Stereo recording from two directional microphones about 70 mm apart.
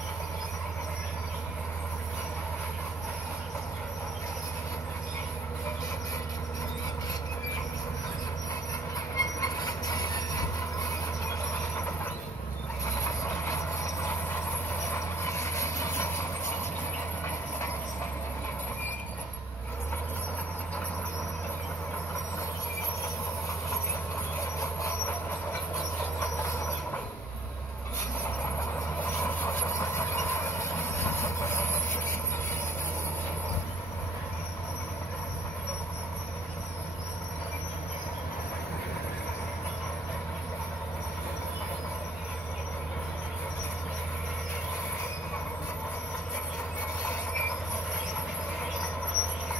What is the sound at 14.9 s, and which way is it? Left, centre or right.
Vehicle, left.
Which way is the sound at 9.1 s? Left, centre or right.
Left.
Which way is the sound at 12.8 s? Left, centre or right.
Left.